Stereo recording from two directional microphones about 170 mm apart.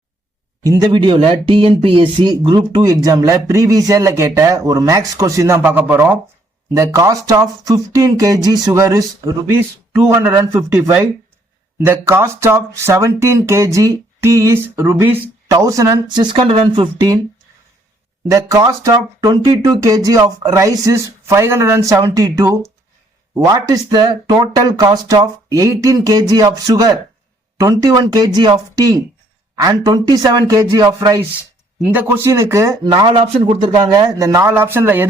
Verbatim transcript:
இந்த வீடியோல T N P S C group two எக்ஸாம்ல ப்ரீவியஸ் இயர்ல கேட்ட ஒரு மேக்ஸ் क्वेश्चन தான் பார்க்க போறோம். The cost of fifteen kilograms sugar is rupees two hundred fifty-five. The cost of seventeen kilograms tea is rupees one thousand six hundred fifteen. The cost of twenty-two kilograms of rice is five hundred seventy-two. What is the total cost of eighteen kilograms of sugar, twenty-one kilograms of tea and twenty-seven kilograms of rice? இந்த क्वेश्चனுக்கு நாலு option கொடுத்திருக்காங்க. இந்த நாலு ஆப்ஷன்ல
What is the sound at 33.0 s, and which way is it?
Speech, 35° right (ahead or behind).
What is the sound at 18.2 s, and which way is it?
Speech, 20° right (ahead or behind).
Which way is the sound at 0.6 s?
25° right (ahead or behind).